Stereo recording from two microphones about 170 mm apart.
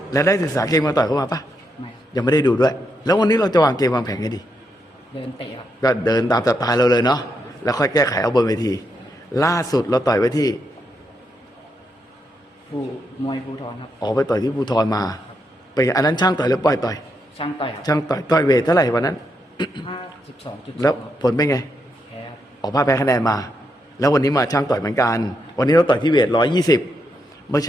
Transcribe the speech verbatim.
แล้วได้ศึกษาเกมมาต่อยเข้ามาปะไม่ยังไม่ได้ดูด้วยแล้ววันนี้เราจะวางเกมวางแผนไงดีเดินเตะครับก็เดินตามสไตล์เราเลยเนาะแล้วค่อยแก้ไขเอาบนเวทีล่าสุดเราต่อยไว้ที่ภูมวยภูธรครับออกไปต่อยที่ภูธรมาไปอันนั้นช่างต่อยหรือปล่อยต่อยช่างต่อยครับช่างต่อยต่อยเวทเท่าไหร่วันนั้นห้าสิบสองจุดแล้วผลเป็นไงแพ้ออกผ้าแพ้คะแนนมาแล้ววันนี้มาช่างต่อยเหมือนกันวันนี้เราต่อยที่เวทร้อยยี่สิบเมื่อ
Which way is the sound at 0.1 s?
20° left (ahead or behind).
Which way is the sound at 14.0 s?
25° left (ahead or behind).